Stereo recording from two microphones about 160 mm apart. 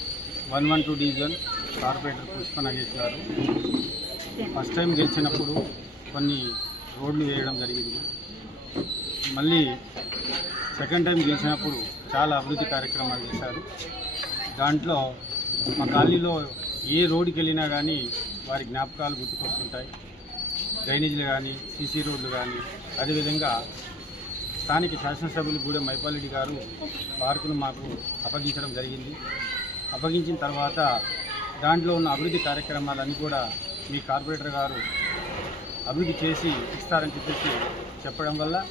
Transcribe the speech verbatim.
One one two division corporator Pushpa Nagesh గారు first time గెలిచినప్పుడు కొన్ని రోడ్లు వేయడం జరిగింది. మళ్ళీ సెకండ్ టైం గెలిచినప్పుడు చాలా అభివృద్ధి కార్యక్రమాలు చేశారు. దాంట్లో మా కాలనీలో ఏ రోడ్డుకి వెళ్ళినా కానీ వారి జ్ఞాపకాలు గుర్తుకొస్తుంటాయి. డ్రైనేజీలు కానీ, సీసీ రోడ్లు కానీ, అదేవిధంగా స్థానిక శాసనసభ్యులు గూడెం మైపాల్రెడ్డి గారు పార్కును మాకు అప్పగించడం జరిగింది. అప్పగించిన తర్వాత దాంట్లో ఉన్న అభివృద్ధి కార్యక్రమాలన్నీ కూడా మీ కార్పొరేటర్ గారు అభివృద్ధి చేసి ఇస్తారని చెప్పేసి చెప్పడం వల్ల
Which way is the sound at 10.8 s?
25° left (ahead or behind).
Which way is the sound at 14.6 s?
15° left (ahead or behind).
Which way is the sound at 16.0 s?
15° left (ahead or behind).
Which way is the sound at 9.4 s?
20° left (ahead or behind).